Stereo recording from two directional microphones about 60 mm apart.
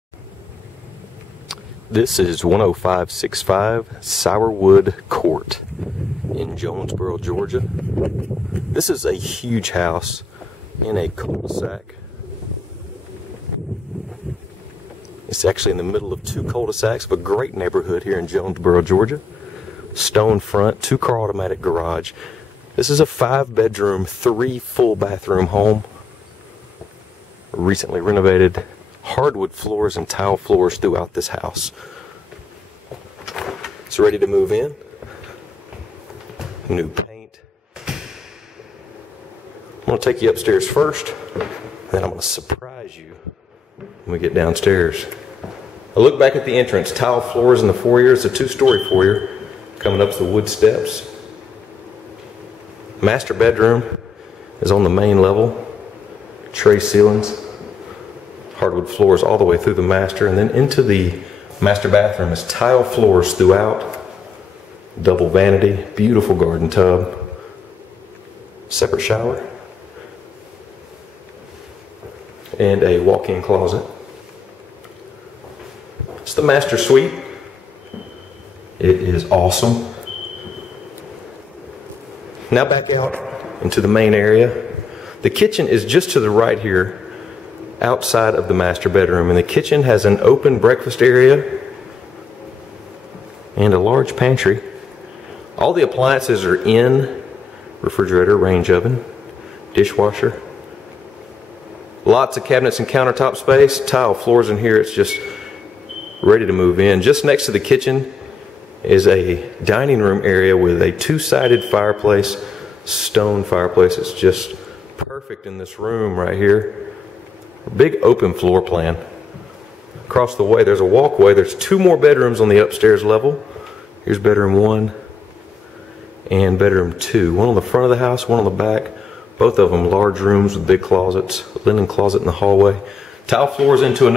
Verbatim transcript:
This is one oh five sixty-five Sourwood Court in Jonesboro, Georgia. This is a huge house in a cul-de-sac. It's actually in the middle of two cul-de-sacs of a great neighborhood here in Jonesboro, Georgia. Stone front, two-car automatic garage. This is a five-bedroom, three full-bathroom home. Recently renovated. Hardwood floors and tile floors throughout this house. It's ready to move in. New paint. I'm going to take you upstairs first, then I'm going to surprise you when we get downstairs. A look back at the entrance. Tile floors in the foyer. It's a two-story foyer. Coming up the wood steps. Master bedroom is on the main level. Tray ceilings. Hardwood floors all the way through the master, and then into the master bathroom is tile floors throughout. Double vanity, beautiful garden tub, separate shower, and a walk-in closet. It's the master suite. It is awesome. Now back out into the main area. The kitchen is just to the right here, outside of the master bedroom, and the kitchen has an open breakfast area and a large pantry. All the appliances are in. Refrigerator, range oven, dishwasher. Lots of cabinets and countertop space. Tile floors in here. It's just ready to move in. Just next to the kitchen is a dining room area with a two-sided fireplace, stone fireplace. It's just perfect in this room right here. Big open floor plan. Across the way there's a walkway. There's two more bedrooms on the upstairs level. Here's bedroom one and bedroom two. One on the front of the house, one on the back. Both of them large rooms with big closets. Linen closet in the hallway. Tile floors into another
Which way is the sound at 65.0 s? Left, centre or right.
Centre.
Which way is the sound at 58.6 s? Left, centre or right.
Centre.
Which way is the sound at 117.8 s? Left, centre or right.
Centre.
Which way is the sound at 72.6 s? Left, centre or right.
Centre.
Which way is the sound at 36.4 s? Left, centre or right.
Centre.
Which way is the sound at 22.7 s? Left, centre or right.
Centre.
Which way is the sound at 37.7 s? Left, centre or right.
Centre.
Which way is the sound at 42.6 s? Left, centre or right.
Centre.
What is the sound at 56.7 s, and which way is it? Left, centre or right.
A man's voice, centre.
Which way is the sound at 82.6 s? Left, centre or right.
Centre.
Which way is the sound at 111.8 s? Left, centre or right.
Centre.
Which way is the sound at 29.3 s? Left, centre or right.
Centre.